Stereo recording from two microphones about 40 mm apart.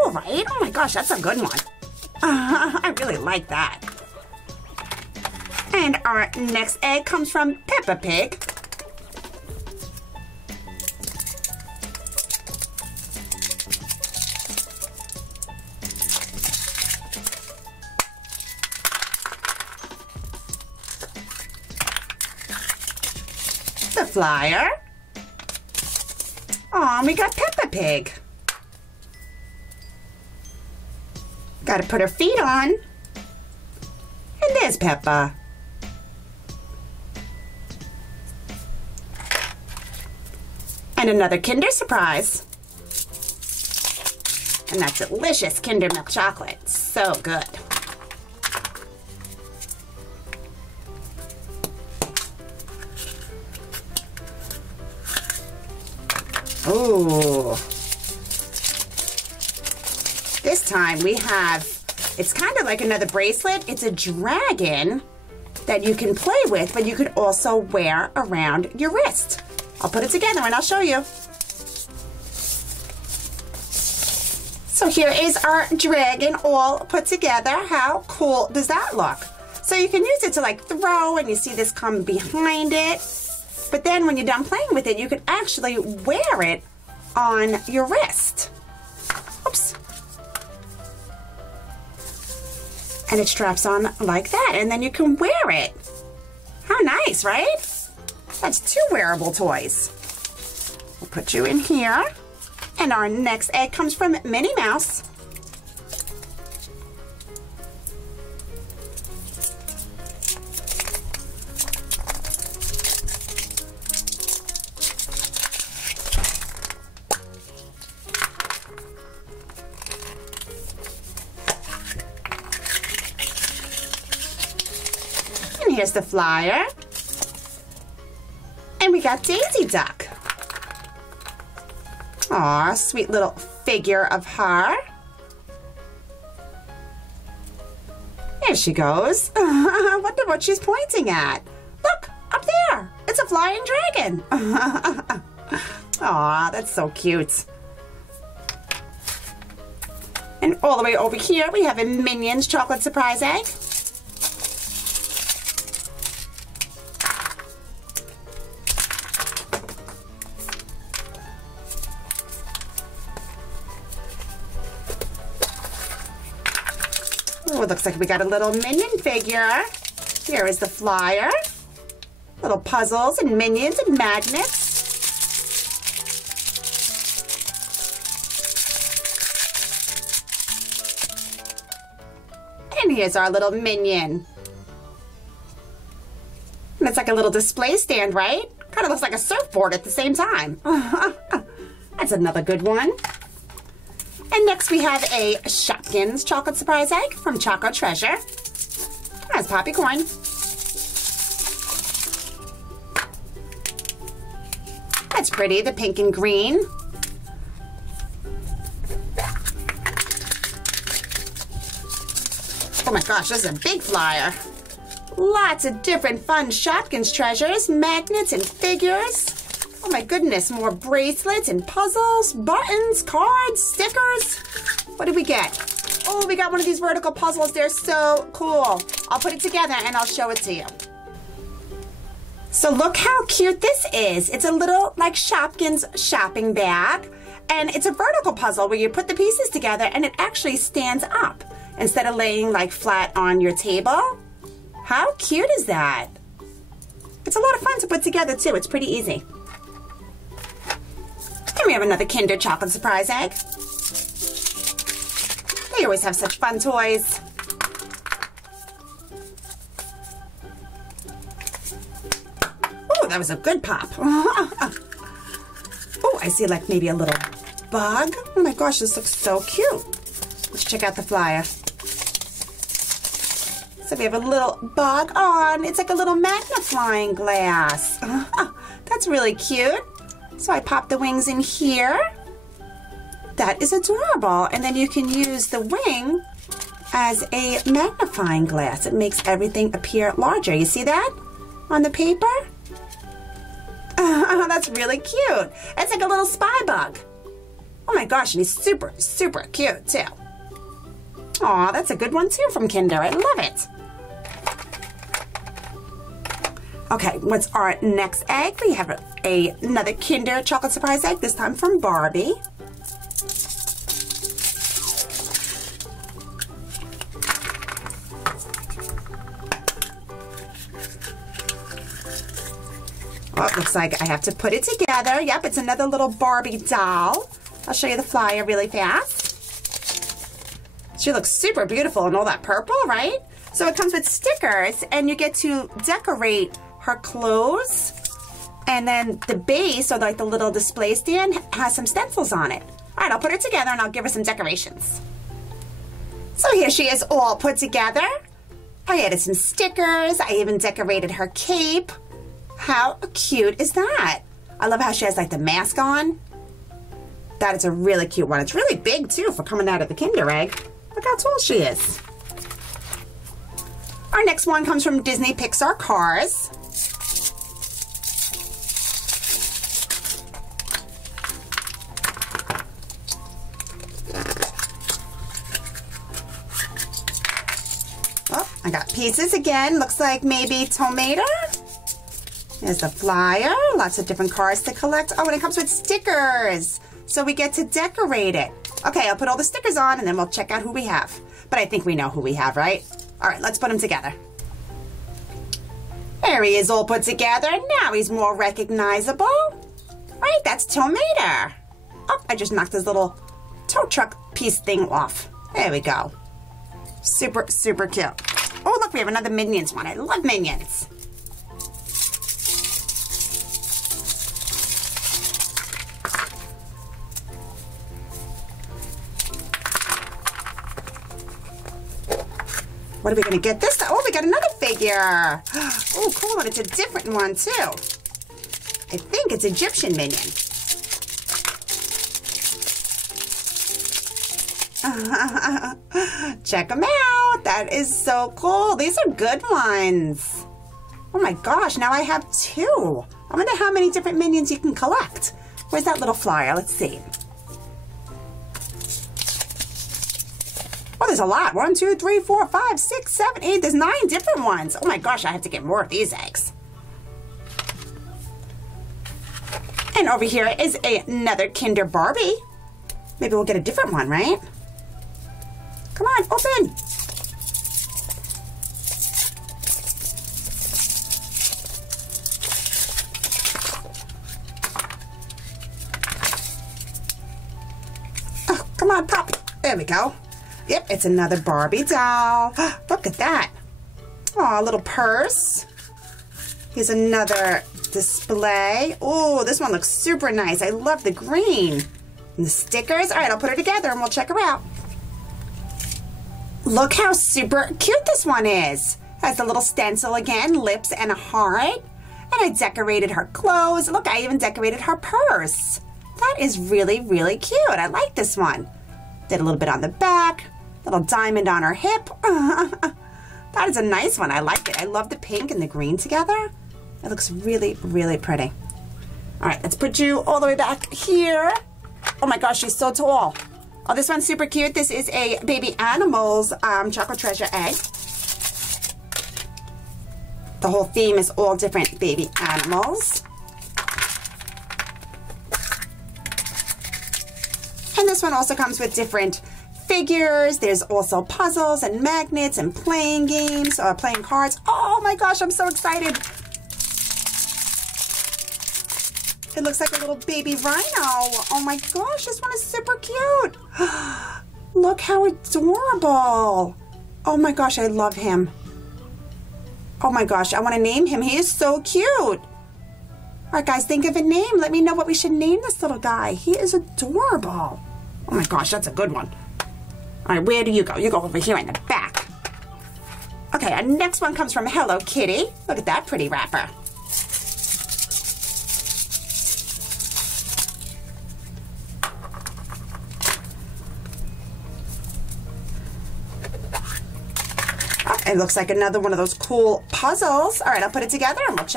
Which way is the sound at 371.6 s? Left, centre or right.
Left.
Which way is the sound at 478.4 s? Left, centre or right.
Centre.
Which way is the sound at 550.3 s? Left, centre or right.
Centre.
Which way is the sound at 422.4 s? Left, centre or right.
Left.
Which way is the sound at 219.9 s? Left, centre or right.
Right.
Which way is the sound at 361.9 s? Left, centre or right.
Left.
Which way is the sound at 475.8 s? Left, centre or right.
Left.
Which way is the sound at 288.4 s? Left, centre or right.
Right.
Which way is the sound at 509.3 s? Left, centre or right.
Centre.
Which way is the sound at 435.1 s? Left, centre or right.
Centre.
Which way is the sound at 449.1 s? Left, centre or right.
Left.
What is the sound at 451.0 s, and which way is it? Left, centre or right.
A woman's voice, centre.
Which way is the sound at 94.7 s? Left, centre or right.
Right.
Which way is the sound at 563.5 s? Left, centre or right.
Centre.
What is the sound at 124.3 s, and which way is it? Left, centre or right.
Music, left.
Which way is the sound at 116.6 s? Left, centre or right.
Left.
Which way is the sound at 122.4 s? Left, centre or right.
Left.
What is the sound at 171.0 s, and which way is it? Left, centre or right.
Speech, centre.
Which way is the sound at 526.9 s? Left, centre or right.
Right.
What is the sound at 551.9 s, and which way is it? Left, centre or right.
Speech, left.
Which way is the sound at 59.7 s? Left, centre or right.
Left.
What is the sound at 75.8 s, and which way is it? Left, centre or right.
Speech, centre.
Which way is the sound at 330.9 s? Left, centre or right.
Right.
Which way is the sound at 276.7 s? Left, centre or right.
Centre.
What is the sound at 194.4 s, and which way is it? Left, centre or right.
Speech, centre.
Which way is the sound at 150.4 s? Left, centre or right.
Centre.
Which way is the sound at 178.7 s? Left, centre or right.
Left.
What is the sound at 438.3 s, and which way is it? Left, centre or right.
Speech, centre.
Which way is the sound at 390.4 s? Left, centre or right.
Right.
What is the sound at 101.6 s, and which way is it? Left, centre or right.
Speech, right.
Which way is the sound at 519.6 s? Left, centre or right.
Right.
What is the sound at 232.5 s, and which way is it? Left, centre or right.
A woman's voice, centre.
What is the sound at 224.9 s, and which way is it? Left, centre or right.
A woman's voice, centre.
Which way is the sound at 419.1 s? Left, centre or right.
Left.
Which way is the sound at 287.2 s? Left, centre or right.
Right.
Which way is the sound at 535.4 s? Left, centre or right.
Left.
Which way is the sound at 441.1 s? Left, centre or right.
Centre.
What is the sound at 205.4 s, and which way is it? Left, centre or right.
Speech, centre.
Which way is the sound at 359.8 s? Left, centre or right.
Right.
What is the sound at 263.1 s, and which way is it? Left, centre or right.
A woman's voice, centre.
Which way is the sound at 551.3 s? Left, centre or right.
Centre.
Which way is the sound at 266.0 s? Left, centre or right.
Centre.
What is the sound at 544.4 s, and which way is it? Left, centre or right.
Speech, centre.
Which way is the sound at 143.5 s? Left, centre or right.
Centre.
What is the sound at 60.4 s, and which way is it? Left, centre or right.
Speech, centre.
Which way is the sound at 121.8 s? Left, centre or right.
Left.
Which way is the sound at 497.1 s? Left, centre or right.
Centre.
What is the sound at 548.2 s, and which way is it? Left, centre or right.
Music, left.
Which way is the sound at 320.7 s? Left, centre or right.
Centre.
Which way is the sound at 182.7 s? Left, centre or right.
Centre.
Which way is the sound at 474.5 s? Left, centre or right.
Left.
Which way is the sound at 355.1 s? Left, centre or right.
Centre.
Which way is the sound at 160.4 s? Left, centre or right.
Left.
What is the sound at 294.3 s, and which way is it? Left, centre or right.
A woman's voice, right.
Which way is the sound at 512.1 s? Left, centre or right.
Centre.